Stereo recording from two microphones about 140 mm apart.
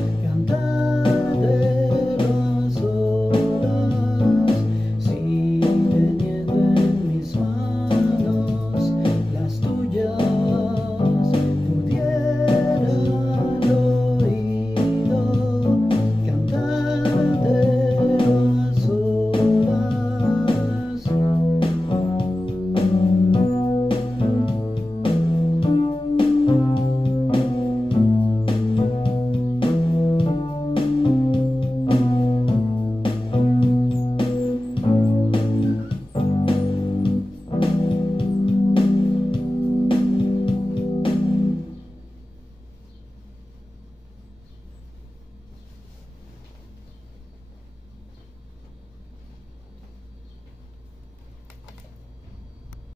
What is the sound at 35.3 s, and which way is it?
Music, 40° left (ahead or behind).